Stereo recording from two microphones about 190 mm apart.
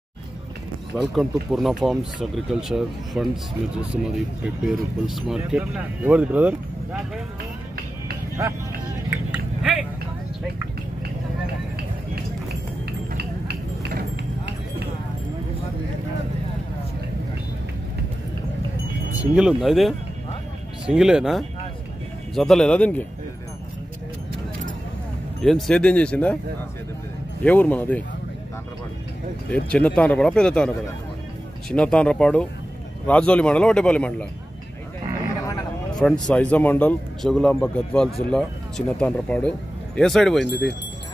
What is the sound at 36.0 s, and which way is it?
Speech, 5° left (ahead or behind).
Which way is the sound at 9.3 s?
5° right (ahead or behind).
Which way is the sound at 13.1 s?
60° right (ahead or behind).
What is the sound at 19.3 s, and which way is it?
Speech, 5° right (ahead or behind).